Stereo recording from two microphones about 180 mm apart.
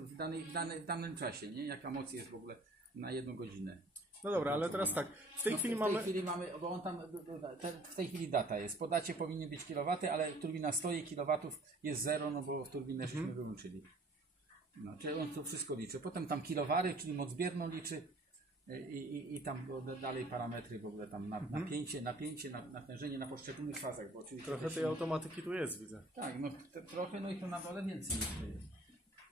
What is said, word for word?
w, danej, w, danej, w danym czasie, nie? Jaka moc jest w ogóle na jedną godzinę. No dobra, ale teraz tak, w tej no, chwili w tej mamy... Chwili mamy, bo on tam, ten, w tej chwili data jest, podacie powinny być kilowaty, ale turbina stoi, kilowatów jest zero, no bo turbinę żeśmy hmm. wyłączyli. No, czyli on to wszystko liczy. Potem tam kilowary, czyli moc bierną liczy i, i, i tam dalej parametry w ogóle tam na, hmm. napięcie, napięcie, natężenie na poszczególnych fazach. Bo oczywiście trochę tej automatyki tu jest, widzę. Tak, no te, trochę, no i to na dole więcej niż to jest.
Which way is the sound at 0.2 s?
60° right (ahead or behind).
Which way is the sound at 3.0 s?
60° right (ahead or behind).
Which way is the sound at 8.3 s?
55° right (ahead or behind).